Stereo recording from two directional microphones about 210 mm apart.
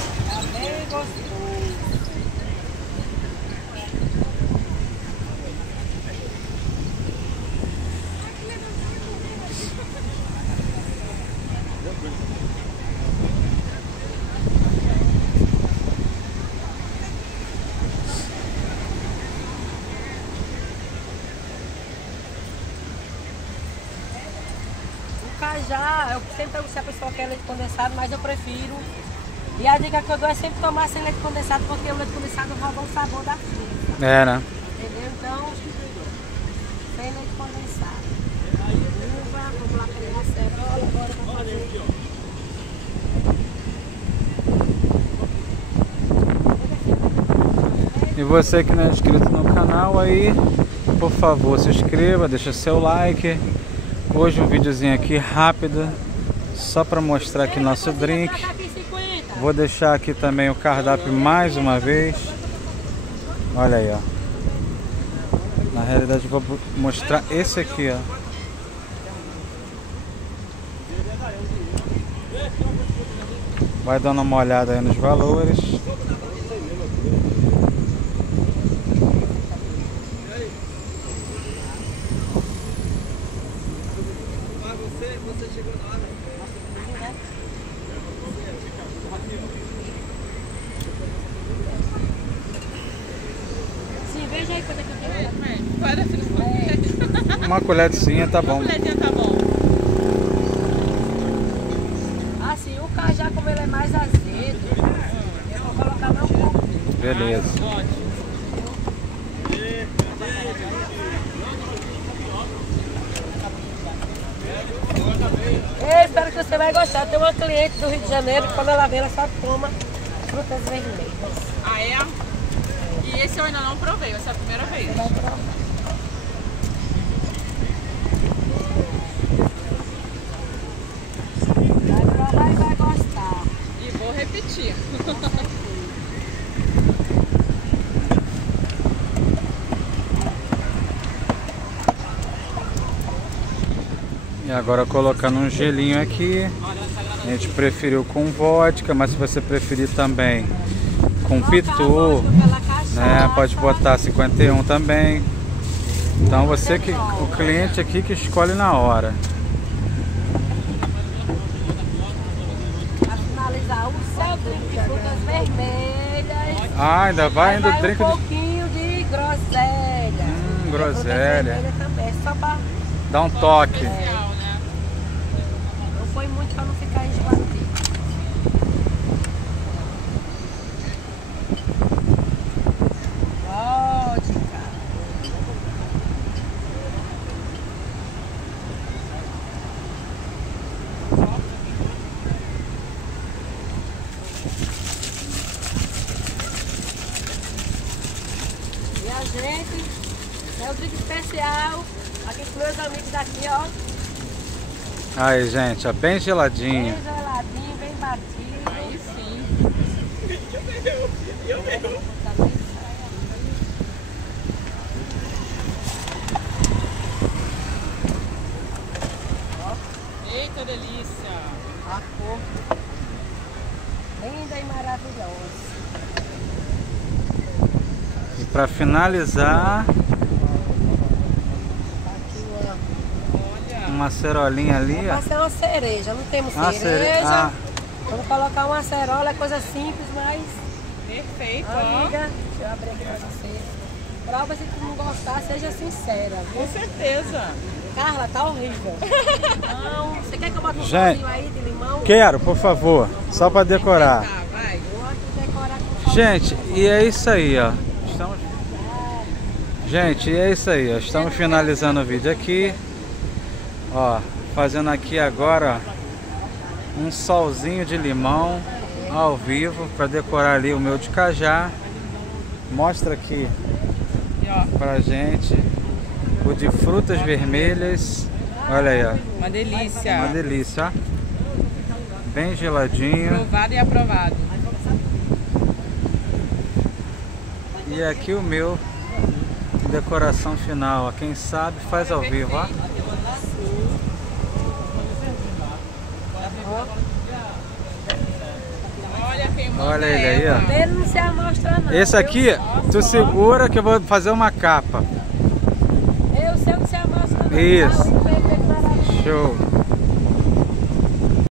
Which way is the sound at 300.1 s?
50° left (ahead or behind).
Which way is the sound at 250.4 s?
Centre (ahead or behind).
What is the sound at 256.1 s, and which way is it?
Speech, 5° right (ahead or behind).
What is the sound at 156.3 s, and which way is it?
Speech, centre (ahead or behind).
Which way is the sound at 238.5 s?
15° left (ahead or behind).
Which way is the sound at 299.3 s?
50° left (ahead or behind).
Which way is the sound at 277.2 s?
5° left (ahead or behind).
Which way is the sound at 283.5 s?
50° left (ahead or behind).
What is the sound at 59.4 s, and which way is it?
Speech, 10° left (ahead or behind).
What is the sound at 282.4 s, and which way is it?
Speech, 5° left (ahead or behind).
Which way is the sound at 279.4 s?
55° left (ahead or behind).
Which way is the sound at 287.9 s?
5° right (ahead or behind).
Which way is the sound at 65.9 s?
25° left (ahead or behind).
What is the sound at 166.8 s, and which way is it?
Speech, centre (ahead or behind).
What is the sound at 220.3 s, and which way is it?
Vehicle, 25° right (ahead or behind).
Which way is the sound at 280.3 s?
Centre (ahead or behind).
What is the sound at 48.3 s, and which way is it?
Speech, 10° right (ahead or behind).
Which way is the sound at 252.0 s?
10° left (ahead or behind).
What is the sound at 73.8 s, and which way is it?
Speech, centre (ahead or behind).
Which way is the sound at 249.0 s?
40° left (ahead or behind).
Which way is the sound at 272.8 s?
15° left (ahead or behind).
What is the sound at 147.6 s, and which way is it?
Speech, centre (ahead or behind).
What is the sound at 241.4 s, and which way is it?
Speech, 50° left (ahead or behind).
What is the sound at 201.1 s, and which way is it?
Speech, 10° left (ahead or behind).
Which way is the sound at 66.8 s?
5° left (ahead or behind).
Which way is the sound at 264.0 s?
5° left (ahead or behind).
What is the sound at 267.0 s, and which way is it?
Speech, centre (ahead or behind).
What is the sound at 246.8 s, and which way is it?
Speech, 30° left (ahead or behind).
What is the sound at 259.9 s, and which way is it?
Speech, centre (ahead or behind).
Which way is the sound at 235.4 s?
25° left (ahead or behind).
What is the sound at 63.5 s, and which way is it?
Speech, 15° left (ahead or behind).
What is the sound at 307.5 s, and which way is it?
Speech, 5° right (ahead or behind).